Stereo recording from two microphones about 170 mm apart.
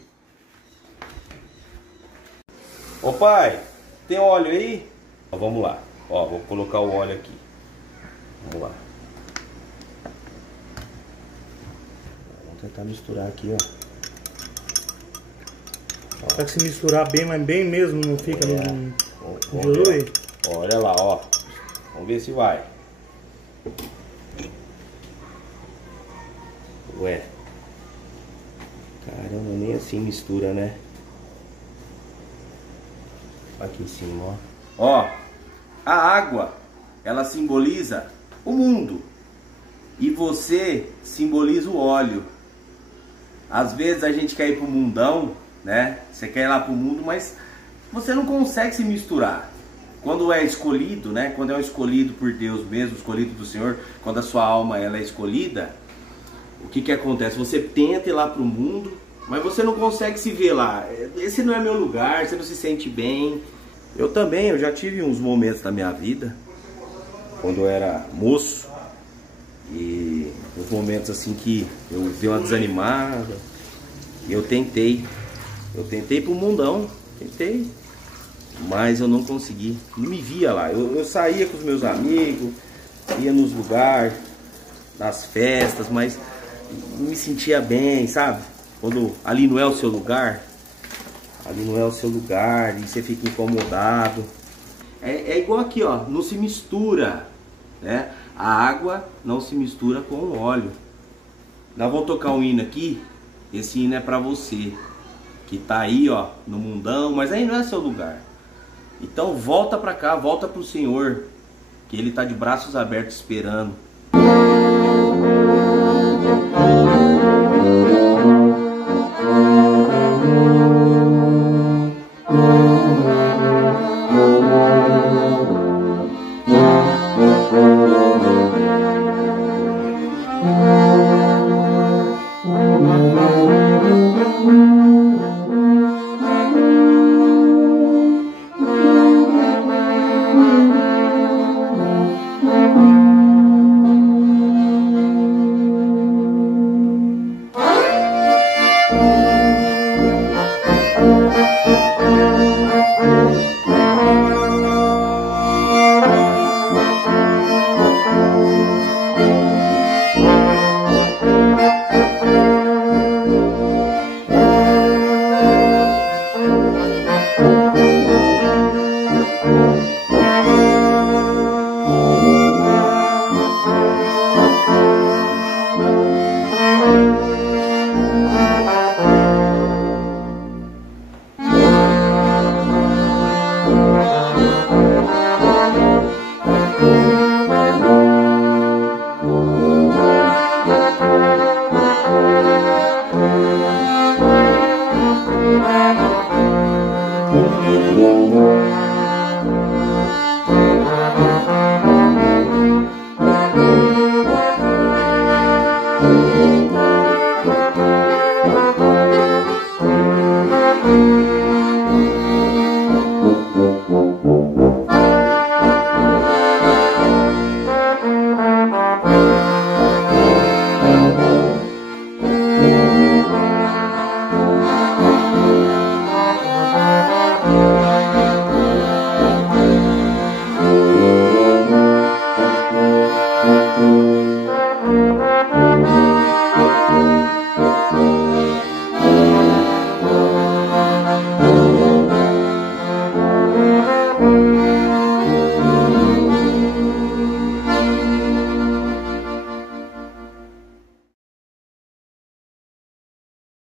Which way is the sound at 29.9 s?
45° left (ahead or behind).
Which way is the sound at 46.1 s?
5° left (ahead or behind).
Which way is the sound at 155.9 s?
20° left (ahead or behind).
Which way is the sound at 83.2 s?
20° left (ahead or behind).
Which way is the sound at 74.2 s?
10° left (ahead or behind).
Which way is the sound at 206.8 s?
20° left (ahead or behind).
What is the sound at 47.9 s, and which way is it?
Speech, 10° left (ahead or behind).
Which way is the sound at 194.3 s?
20° left (ahead or behind).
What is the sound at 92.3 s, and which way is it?
Speech, 15° left (ahead or behind).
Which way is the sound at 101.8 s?
Centre (ahead or behind).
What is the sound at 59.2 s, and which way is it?
A man's voice, 5° left (ahead or behind).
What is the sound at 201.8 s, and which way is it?
Brass instrument, 20° left (ahead or behind).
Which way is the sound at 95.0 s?
5° left (ahead or behind).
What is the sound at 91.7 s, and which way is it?
Speech, 15° left (ahead or behind).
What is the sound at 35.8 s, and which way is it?
A man's voice, 10° left (ahead or behind).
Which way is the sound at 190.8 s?
20° left (ahead or behind).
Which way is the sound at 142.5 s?
20° left (ahead or behind).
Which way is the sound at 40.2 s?
10° left (ahead or behind).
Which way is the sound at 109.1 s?
Centre (ahead or behind).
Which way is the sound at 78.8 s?
5° left (ahead or behind).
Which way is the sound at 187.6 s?
15° left (ahead or behind).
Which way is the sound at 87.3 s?
10° left (ahead or behind).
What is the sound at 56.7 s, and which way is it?
Speech, 5° left (ahead or behind).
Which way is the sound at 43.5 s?
10° left (ahead or behind).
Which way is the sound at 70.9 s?
15° left (ahead or behind).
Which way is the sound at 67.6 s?
20° left (ahead or behind).